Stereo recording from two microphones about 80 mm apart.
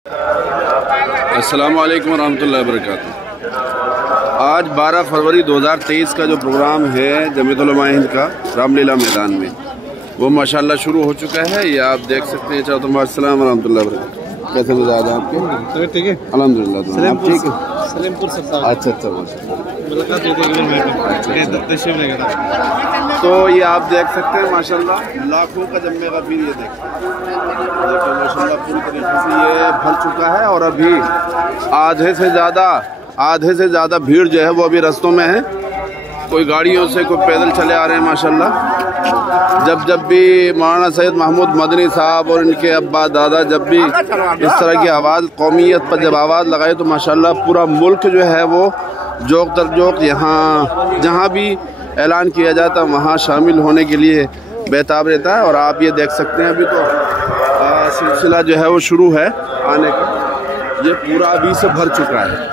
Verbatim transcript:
अस्सलामु अलैकुम रहमतुल्लाहि वबरकातुहू। आज बारह फरवरी दो हज़ार तेईस का जो प्रोग्राम है जमीयत उलमा हिंद का रामलीला मैदान में, वो माशाल्लाह शुरू हो चुका है। ये आप देख सकते हैं। अस्सलाम रहमतुल्लाहि वबरकातुहू। कैसे मिजाज है आपके? ठीक है अल्हम्दुलिल्लाह। आप ठीक है? अच्छा अच्छा तो ये आप देख सकते हैं माशाल्लाह लाखों का जम्मे का फिर ये देख देखिए माशाल्लाह पूरी तरीके से ये भर चुका है और अभी आधे से ज़्यादा आधे से ज़्यादा भीड़ जो है वो अभी रास्तों में है। कोई गाड़ियों से, कोई पैदल चले आ रहे हैं माशाल्लाह। जब जब भी मौलाना सैयद महमूद मदनी साहब और इनके अब्बा दादा जब भी इस तरह की आवाज़ कौमियत पर जब आवाज़ लगाए तो माशाल्लाह पूरा मुल्क जो है वो जोक दर जोक यहाँ जहाँ भी ऐलान किया जाता वहाँ शामिल होने के लिए बेताब रहता है। और आप ये देख सकते हैं अभी तो सिलसिला जो है वो शुरू है आने का। ये पूरा अभी से भर चुका है।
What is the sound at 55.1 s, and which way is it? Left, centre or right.
A man's voice, centre.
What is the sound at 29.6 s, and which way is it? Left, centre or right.
A man's voice, right.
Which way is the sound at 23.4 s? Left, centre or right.
Centre.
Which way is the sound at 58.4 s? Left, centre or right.
Centre.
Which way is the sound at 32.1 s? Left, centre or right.
Centre.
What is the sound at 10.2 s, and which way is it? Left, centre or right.
Speech, centre.